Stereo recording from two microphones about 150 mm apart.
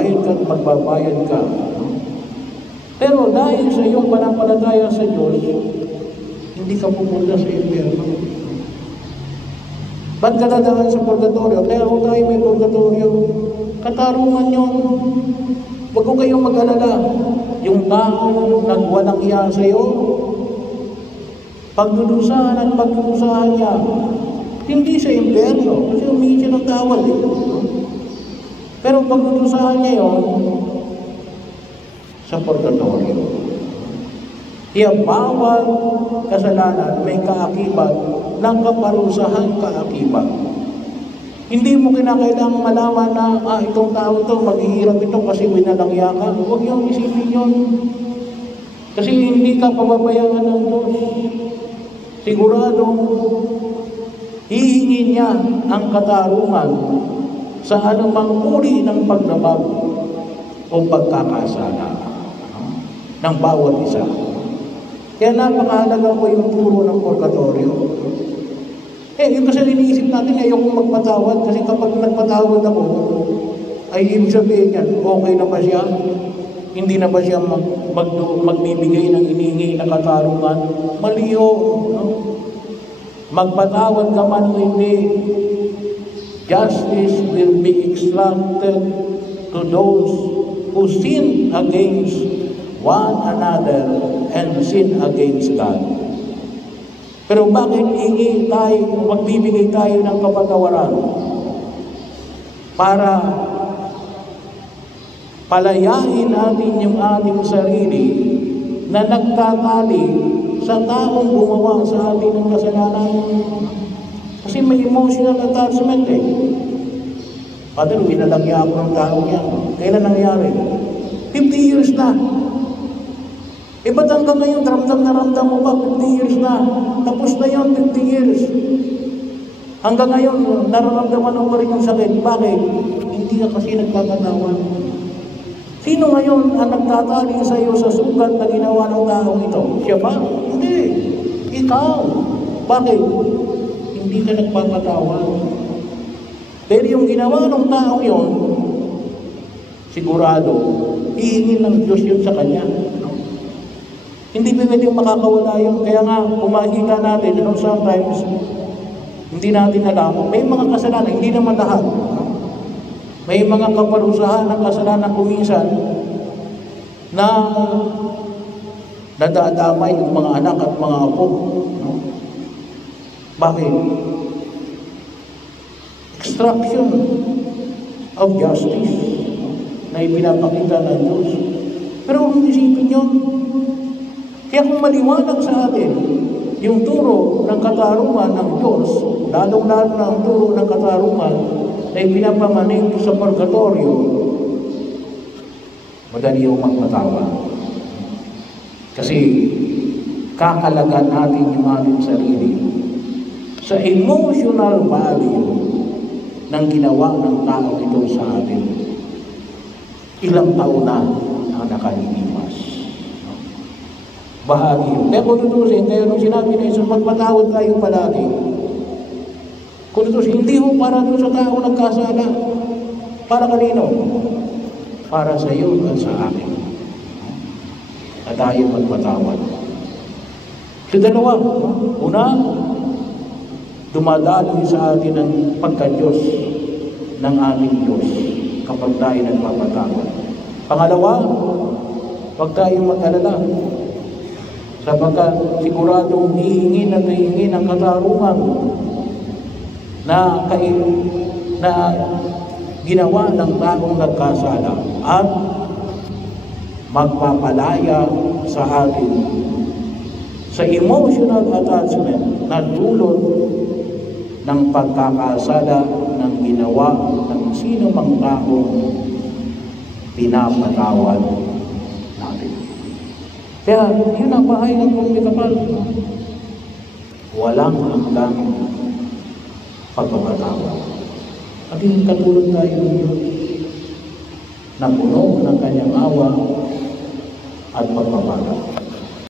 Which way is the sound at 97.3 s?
10° left (ahead or behind).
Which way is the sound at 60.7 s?
5° left (ahead or behind).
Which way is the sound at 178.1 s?
10° left (ahead or behind).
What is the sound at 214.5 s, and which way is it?
A man's voice, 10° left (ahead or behind).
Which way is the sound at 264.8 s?
5° left (ahead or behind).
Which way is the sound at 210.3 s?
5° left (ahead or behind).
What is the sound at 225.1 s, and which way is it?
A man's voice, 5° left (ahead or behind).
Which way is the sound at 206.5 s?
10° left (ahead or behind).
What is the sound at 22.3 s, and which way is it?
A woman's voice, 10° left (ahead or behind).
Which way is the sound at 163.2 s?
10° left (ahead or behind).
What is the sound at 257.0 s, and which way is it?
A man's voice, 5° left (ahead or behind).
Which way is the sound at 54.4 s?
5° left (ahead or behind).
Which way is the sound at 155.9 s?
10° left (ahead or behind).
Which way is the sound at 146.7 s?
10° left (ahead or behind).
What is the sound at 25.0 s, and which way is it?
A man's voice, 5° left (ahead or behind).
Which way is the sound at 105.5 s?
5° left (ahead or behind).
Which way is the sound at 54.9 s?
5° left (ahead or behind).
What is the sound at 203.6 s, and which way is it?
A man's voice, 10° left (ahead or behind).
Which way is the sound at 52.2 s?
10° left (ahead or behind).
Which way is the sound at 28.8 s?
10° left (ahead or behind).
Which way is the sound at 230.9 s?
5° left (ahead or behind).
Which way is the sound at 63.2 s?
5° left (ahead or behind).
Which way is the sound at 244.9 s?
10° left (ahead or behind).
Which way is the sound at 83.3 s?
5° left (ahead or behind).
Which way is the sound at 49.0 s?
5° left (ahead or behind).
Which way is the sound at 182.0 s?
10° left (ahead or behind).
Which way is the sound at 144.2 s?
5° left (ahead or behind).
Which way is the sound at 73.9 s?
5° left (ahead or behind).